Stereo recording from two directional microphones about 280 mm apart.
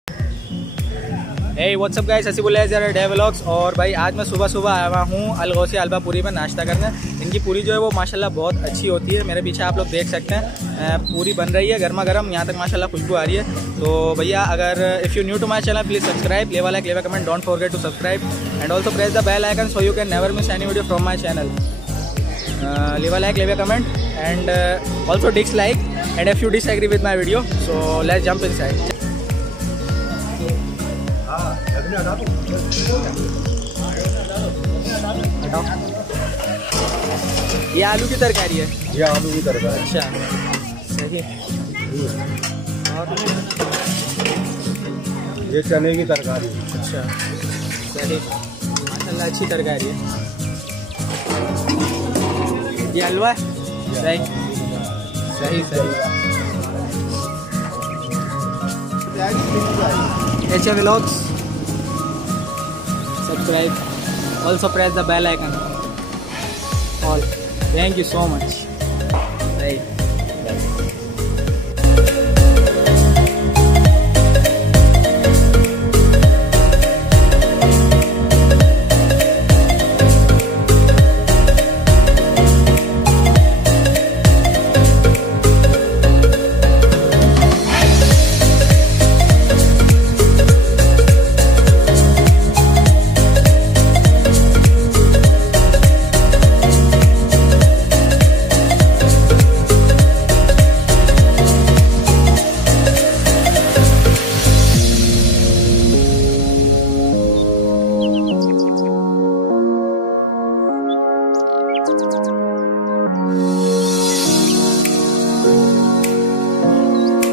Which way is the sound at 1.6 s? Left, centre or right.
Centre.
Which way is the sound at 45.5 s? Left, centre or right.
Centre.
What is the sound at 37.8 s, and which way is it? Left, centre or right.
Speech, centre.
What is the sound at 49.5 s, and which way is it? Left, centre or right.
Speech, centre.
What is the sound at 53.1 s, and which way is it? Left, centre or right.
Speech, centre.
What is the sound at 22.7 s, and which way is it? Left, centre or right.
Speech, centre.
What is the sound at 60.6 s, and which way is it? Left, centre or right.
Speech, centre.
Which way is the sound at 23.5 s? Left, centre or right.
Centre.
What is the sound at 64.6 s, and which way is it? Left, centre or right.
Speech, centre.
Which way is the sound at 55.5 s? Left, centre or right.
Centre.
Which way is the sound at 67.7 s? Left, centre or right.
Centre.